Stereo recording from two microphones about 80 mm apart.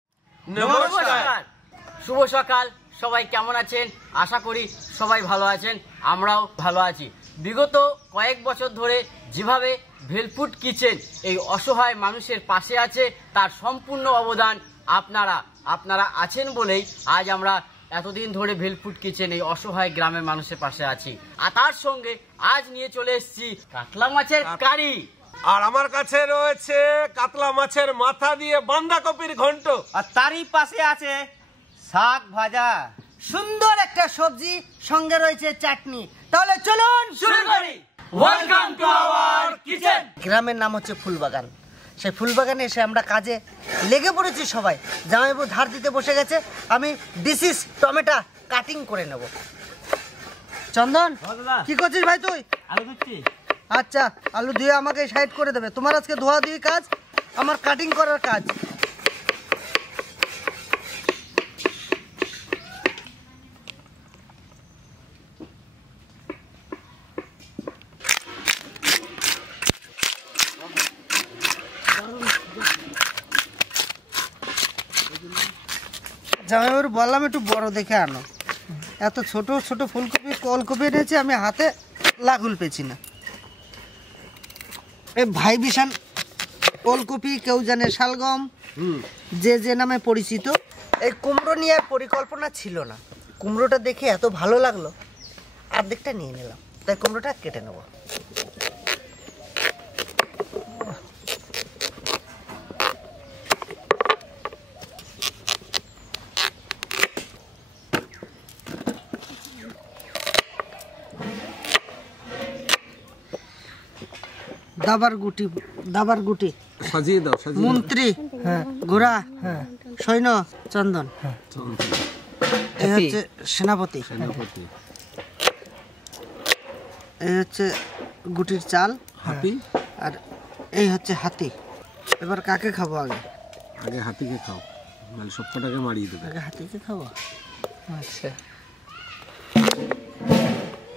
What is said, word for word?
নমস্কার, শুভ সকাল। সবাই কেমন আছেন? আশা করি সবাই ভালো আছেন, আমরাও ভালো আছি। বিগত কয়েক বছর ধরে যেভাবে ভেলফুড কিচেন এই অসহায় মানুষের পাশে আছে, তার সম্পূর্ণ অবদান আপনারা আপনারা আছেন বলেই আজ আমরা এতদিন ধরে ভেলফুড কিচেন এই অসহায় গ্রামের মানুষের পাশে আছি। আর তার সঙ্গে আজ নিয়ে চলে এসেছি কাতলা মাছের কারি, আর আমার কাছে রয়েছে কাতলা মাছের মাথা দিয়ে বাঁধাকপির ঘন্ট, আর তারই পাশে আছে শাক ভাজা, সুন্দর একটা সবজি, সঙ্গে রয়েছে চাটনি। তাহলে চলুন শুরু করি। Welcome to our kitchen. গ্রামের নাম হচ্ছে ফুলবাগান। সেই ফুলবাগানে এসে আমরা কাজে লেগে পড়েছি সবাই। জামাইবাবু ধার দিতে বসে গেছে, আমি ডিসিস টমেটো কাটিং করে নেব। চন্দন কি করছিস ভাই? তুই আলু ধুচ্ছি। আচ্ছা, আলু ধুয়ে আমাকে সাইড করে দেবে। তোমার আজকে ধোয়া ধুয়ে কাজ, আমার কাটিং করার কাজ। জামাইবাবু বললাম একটু বড় দেখে আনো, এত ছোট ছোট ফুলকপি ওলকপি এনেছি, আমি হাতে লাগুল পেছি না। এ ভাই বিশান ওলকপি, কেউ জানে শালগম, যে যে নামে পরিচিত। এই কুমড়ো নিয়ে আর পরিকল্পনা ছিল না, কুমড়োটা দেখে এত ভালো লাগলো, অর্ধেকটা নিয়ে নিলাম, তাই কুমড়োটা কেটে নেব। দাবার গুটি, দাবার গুটি সাজিয়ে দাও, সাজিয়ে মন্ত্রী, হ্যাঁ, গোরা, হ্যাঁ, সৈন্য, চন্দন, হ্যাঁ, চন্দন, এই হচ্ছে সেনাপতি, সেনাপতি, এই হচ্ছে গুটির চাল, হাতি, আর এই হচ্ছে হাতি। এবার কাকে খাবো? আগে আগে হাতিকে খাও, মানে সবকটাকে মারিয়ে দেবে। আগে হাতিকে খাবো। আচ্ছা,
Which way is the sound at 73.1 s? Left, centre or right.
Left.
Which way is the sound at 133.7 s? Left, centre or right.
Left.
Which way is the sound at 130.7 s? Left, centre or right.
Centre.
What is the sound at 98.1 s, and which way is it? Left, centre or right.
Mechanisms, centre.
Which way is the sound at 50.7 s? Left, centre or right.
Centre.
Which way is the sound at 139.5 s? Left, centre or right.
Centre.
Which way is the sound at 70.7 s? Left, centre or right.
Centre.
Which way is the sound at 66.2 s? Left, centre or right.
Left.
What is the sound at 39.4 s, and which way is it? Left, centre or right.
Speech, centre.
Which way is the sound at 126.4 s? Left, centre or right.
Centre.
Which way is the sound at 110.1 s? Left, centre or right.
Centre.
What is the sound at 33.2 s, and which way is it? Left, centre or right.
A man's voice, centre.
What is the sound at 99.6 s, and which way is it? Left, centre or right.
Pig, centre.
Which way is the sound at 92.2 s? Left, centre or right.
Centre.